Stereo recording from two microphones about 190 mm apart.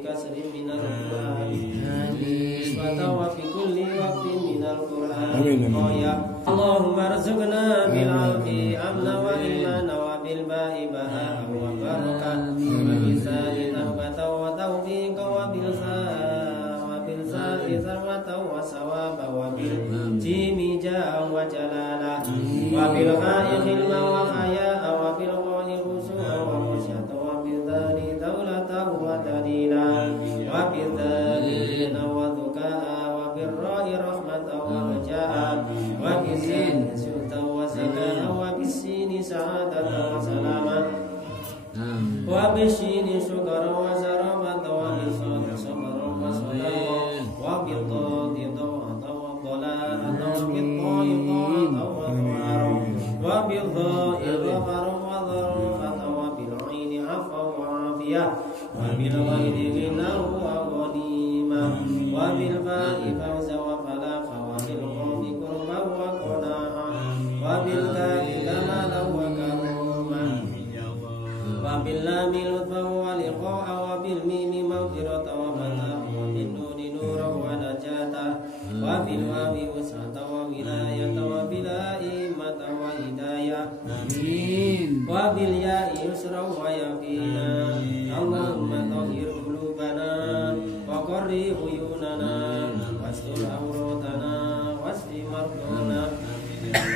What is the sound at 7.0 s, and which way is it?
Music, centre (ahead or behind).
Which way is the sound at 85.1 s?
Centre (ahead or behind).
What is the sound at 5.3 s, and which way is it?
Mantra, 10° left (ahead or behind).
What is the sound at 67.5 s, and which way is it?
Music, centre (ahead or behind).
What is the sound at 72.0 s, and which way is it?
Music, centre (ahead or behind).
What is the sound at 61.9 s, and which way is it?
Music, centre (ahead or behind).